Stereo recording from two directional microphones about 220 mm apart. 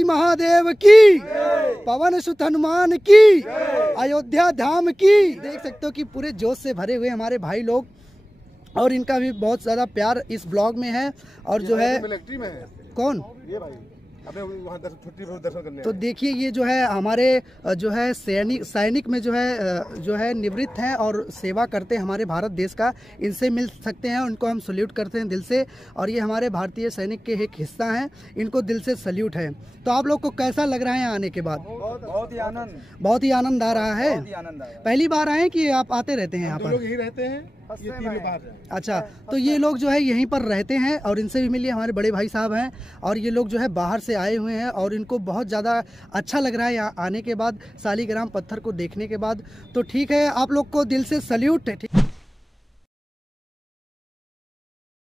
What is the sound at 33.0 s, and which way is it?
Speech, centre (ahead or behind).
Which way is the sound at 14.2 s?
15° left (ahead or behind).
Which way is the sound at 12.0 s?
20° left (ahead or behind).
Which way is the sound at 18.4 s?
Centre (ahead or behind).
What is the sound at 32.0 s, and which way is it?
Speech, 10° right (ahead or behind).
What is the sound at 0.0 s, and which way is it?
Speech, centre (ahead or behind).